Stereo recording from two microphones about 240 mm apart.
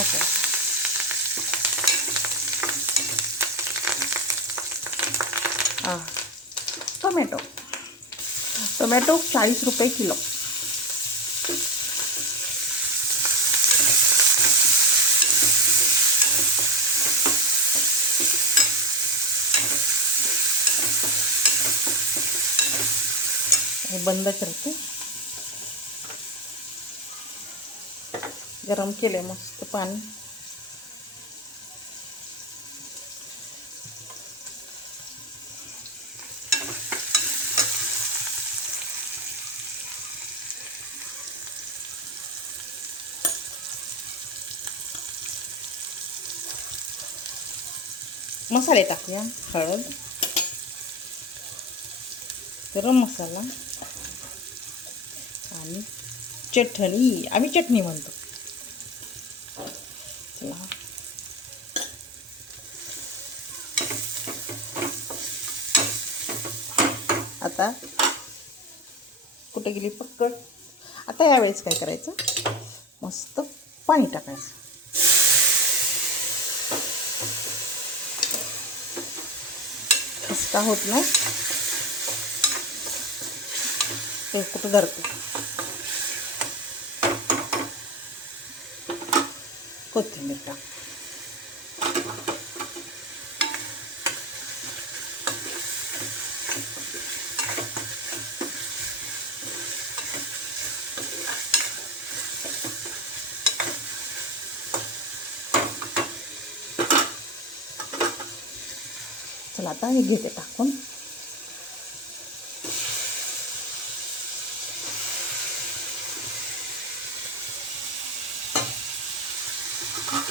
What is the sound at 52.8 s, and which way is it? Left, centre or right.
Frying, left.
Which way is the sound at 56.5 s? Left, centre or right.
Left.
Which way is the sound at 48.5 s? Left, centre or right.
Left.